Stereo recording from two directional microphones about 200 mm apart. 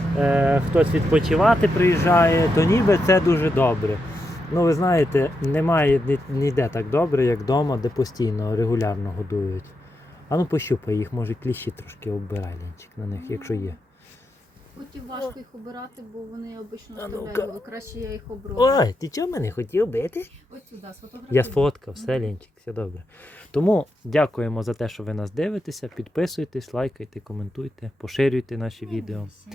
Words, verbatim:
е, хтось відпочивати приїжджає, то ніби це дуже добре. Ну, ви знаєте, немає ніде так добре, як вдома, де постійно, регулярно годують. А ну пощупай їх, може кліщі трошки оббирай, Ленчик, на них, якщо є. Потім важко їх обирати, бо вони обично оставляють, краще я їх оброблю. Ой, ти чого мене хотів бити? Ось сюди, сфотографую. Я сфоткав, все, Ленчик, все добре. Тому дякуємо за те, що ви нас дивитеся, підписуйтесь, лайкайте, коментуйте, поширюйте наші відео.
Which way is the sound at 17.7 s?
15° right (ahead or behind).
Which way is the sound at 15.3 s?
20° right (ahead or behind).